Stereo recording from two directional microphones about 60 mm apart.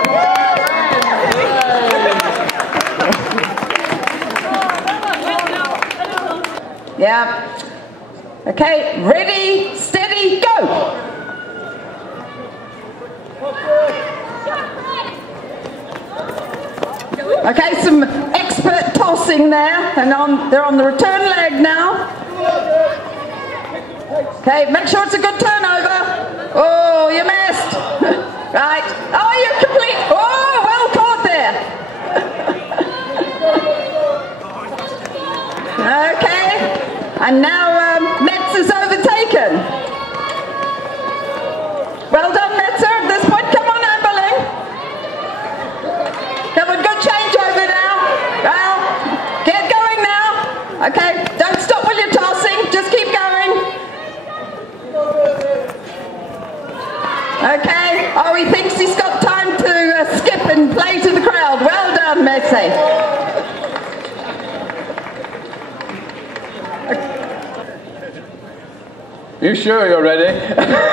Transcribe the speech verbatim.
Yeah. Okay, ready, steady, go! Okay, some expert tossing there, and on, they're on the return leg now. Okay, make sure it's a good turnover. Oh, you missed. Right. Oh, you complete. Oh, well caught there. Okay, and now um, Metz is overtaken. Well done, Metzer, at this point. Come on, Amberling. Have a good changeover now. Well, get going now. Okay, don't stop while you're tossing. Just keep going. Okay. Oh, he thinks he's got time to uh, skip and play to the crowd. Well done, Metzer. You sure you're ready?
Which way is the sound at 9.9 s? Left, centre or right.
Right.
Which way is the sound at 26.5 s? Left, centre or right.
Right.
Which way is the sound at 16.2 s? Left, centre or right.
Centre.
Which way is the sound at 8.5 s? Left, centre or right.
Right.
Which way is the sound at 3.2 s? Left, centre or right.
Left.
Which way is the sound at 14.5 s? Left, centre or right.
Right.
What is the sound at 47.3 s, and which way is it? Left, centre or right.
Chatter, right.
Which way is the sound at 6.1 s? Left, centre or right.
Centre.